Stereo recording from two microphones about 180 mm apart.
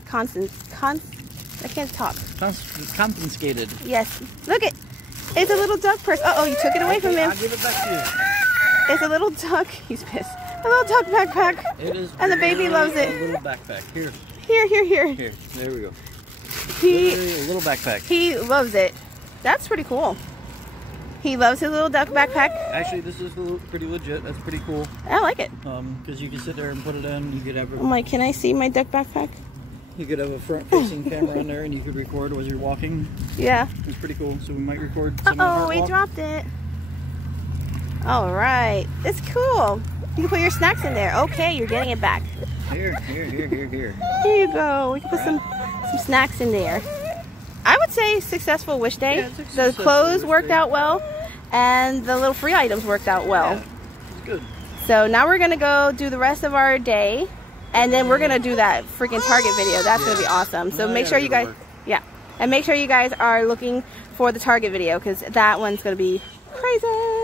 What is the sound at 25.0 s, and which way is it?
Speech, centre (ahead or behind).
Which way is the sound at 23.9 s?
20° right (ahead or behind).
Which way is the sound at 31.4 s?
30° right (ahead or behind).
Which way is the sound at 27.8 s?
30° left (ahead or behind).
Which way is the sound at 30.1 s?
50° right (ahead or behind).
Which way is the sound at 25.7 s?
30° right (ahead or behind).